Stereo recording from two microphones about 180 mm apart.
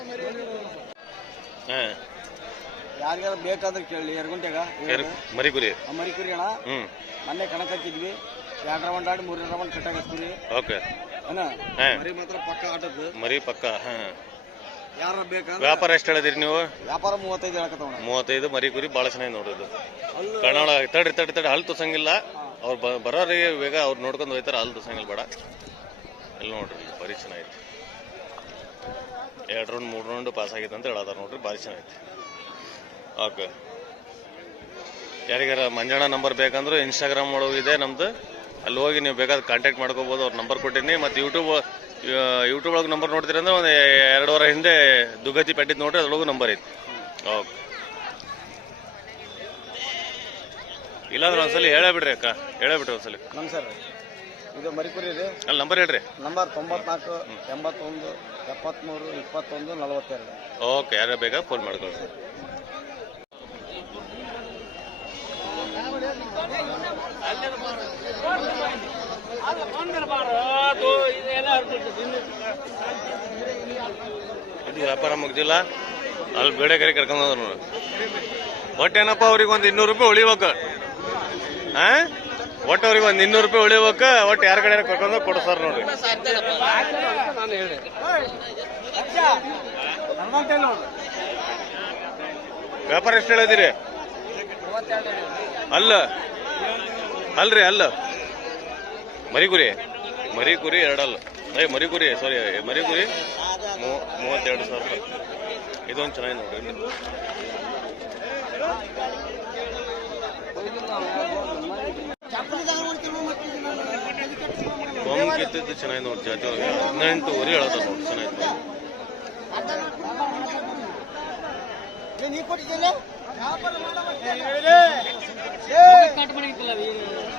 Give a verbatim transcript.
ಯಾರಿಗಾರ ಬೇಕಾದ್ರೆ ಕೇಳಿ ಎರಡು ಗಂಟೆಗ ಮರಿ ಕುರಿ ಮರಿ ಕುರಿ ಅಣ್ಣ ಮೊನ್ನೆ ಕಣಕ್ ಹಾಕಿದ್ವಿ ಎರಡು ರೌಂಡ್ ಆಡಿ ಮೂರನೇ ರೌಂಡ್ ಕಟ್ಟಾಗತ್ ಕುರಿ ಓಕೆ ಅಣ್ಣ ಮರಿ ಮಾತ್ರ ಪಕ್ಕ ಆಟದ್ದು ಮರಿ ಪಕ್ಕ ಯಾರ ಬೇಕಂದ್ರೆ ವ್ಯಾಪಾರ ಎಷ್ಟು ಹೇಳಿದಿರಿ ನೀವು ವ್ಯಾಪಾರ ಮೂವತ್ತೈದು ಹೇಳಕತ್ತವಣ ಮೂವತ್ತೈದು ಮರಿ ಕುರಿ ಭಾಳ ಚೆನ್ನಾಗಿ ನೋಡೋದು ಕನ್ನಡ ತಡ್ರಿ ತಡಿ ತಡಿ ಹಾಲು ತೋಸಂಗಿಲ್ಲ ಅವ್ರು ಬರೋರಿಗೆ ಬೇಗ ಅವ್ರು ನೋಡ್ಕೊಂಡು ಹೋಯ್ತಾರೆ ಹಾಲು ತೋಸಂಗಿಲ್ಲ ಬೇಡ ಇಲ್ಲಿ ನೋಡ್ರಿ ಭಾರಿ ಚೆನ್ನಾಗೈತಿ ಎರಡು ರೌಂಡ್ ಮೂರು ರೌಂಡ್ ಪಾಸ್ ಆಗೈತೆ ಅಂತ ಹೇಳತ್ತಾರ ನೋಡ್ರಿ ಭಾರಿ ಚೆನ್ನಾಗೈತಿ ಓಕೆ ಯಾರಿಗಾರ ಮಂಜಣ್ಣ ನಂಬರ್ ಬೇಕಂದ್ರೆ ಇನ್ಸ್ಟಾಗ್ರಾಮ್ ಒಳಗೆ ಇದೆ ನಮ್ದು ಅಲ್ಲಿ ಹೋಗಿ ನೀವು ಬೇಕಾದ್ರೆ ಕಾಂಟ್ಯಾಕ್ಟ್ ಮಾಡ್ಕೋಬೋದು ಅವ್ರ ನಂಬರ್ ಕೊಟ್ಟಿನಿ ಮತ್ತು ಯೂಟ್ಯೂಬ್ ಯೂಟ್ಯೂಬ್ ಒಳಗೆ ನಂಬರ್ ನೋಡ್ತೀರಿ ಅಂದ್ರೆ ಒಂದು ಎರಡು ವಾರ ಹಿಂದೆ ದುಗತಿ ಪೆಟ್ಟಿದ್ದು ನೋಡ್ರಿ ಅದ್ರೊಳಗೂ ನಂಬರ್ ಐತಿ ಓಕೆ ಇಲ್ಲಾಂದ್ರೆ ಒಂದ್ಸಲಿ ಹೇಳಬಿಡ್ರಿ ಅಕ್ಕ ಹೇಳಬಿಟ್ರಿ ಒಂದ್ಸಲಿ ನಮಸ್ಕಾರ ಇದು ಮರಿಕುರಿ ಇದೆ ಅಲ್ಲಿ ನಂಬರ್ ಹೇಳ್ರಿ ನಂಬರ್ ತೊಂಬತ್ನಾಲ್ಕು ಎಂಬತ್ತೊಂದು ಎಪ್ಪತ್ಮೂರು ಇಪ್ಪತ್ತೊಂದು ನಲವತ್ತೆರಡು ಓಕೆ ಯಾರು ಬೇಕಾ ಫೋನ್ ಮಾಡ್ಕೊಳ್ರಿ ಇದು ವ್ಯಾಪಾರ ಮುಗ್ದಿಲ್ಲ ಅಲ್ಲಿ ಬೇಡ ಕರೆ ಕರ್ಕೊಂಡು ಹೋದ್ರು ಒಟ್ಟು ಏನಪ್ಪ ಅವ್ರಿಗೆ ಒಂದು ಇನ್ನೂರು ರೂಪಾಯಿ ಉಳಿಬೇಕು ಹಾ ಒಟ್ಟು ಅವ್ರಿಗೆ ಒಂದು ಇನ್ನೂರು ರೂಪಾಯಿ ಉಳಿಬೇಕು ಒಟ್ಟು ಯಾರ ಕಡೆ ಕರ್ಕೊಂಡು ಕೊಡ್ತಾರ ನೋಡ್ರಿ ವ್ಯಾಪಾರ ಎಷ್ಟು ಹೇಳಿದಿರಿ ಅಲ್ಲ ಅಲ್ರಿ ಅಲ್ಲ ಮರಿ ಕುರಿ ಮರಿ ಕುರಿ ಎರಡಲ್ಲ ಏ ಮರಿ ಕುರಿ ಸಾರಿ ಮರಿ ಕುರಿ ಮೂವತ್ತೆರಡು ಸಾವಿರ ರೂಪಾಯಿ ಇದೊಂದು ಚೆನ್ನಾಗಿ ನೋಡ್ರಿ ಕೊಂಬ್ ಕಿತ್ತಿದ್ದು ಚೆನ್ನಾಗಿ ನೋಡಿ ಜಾತಿ ಒಳಗೆ ಹದಿನೆಂಟುವರೆ ಹೇಳತ್ತ ನೋಡಿ ಚೆನ್ನಾಗಿ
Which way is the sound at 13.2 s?
Centre (ahead or behind).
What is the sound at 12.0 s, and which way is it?
Speech, 70° right (ahead or behind).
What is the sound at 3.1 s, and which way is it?
A man's voice, 35° right (ahead or behind).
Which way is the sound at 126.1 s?
55° left (ahead or behind).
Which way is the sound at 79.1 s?
15° left (ahead or behind).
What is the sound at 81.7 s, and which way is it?
A man's voice, centre (ahead or behind).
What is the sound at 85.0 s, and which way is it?
A man's voice, centre (ahead or behind).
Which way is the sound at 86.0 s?
20° right (ahead or behind).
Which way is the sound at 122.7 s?
30° right (ahead or behind).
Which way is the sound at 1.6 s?
Centre (ahead or behind).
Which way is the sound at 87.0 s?
10° right (ahead or behind).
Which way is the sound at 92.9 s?
5° right (ahead or behind).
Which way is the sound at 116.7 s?
Centre (ahead or behind).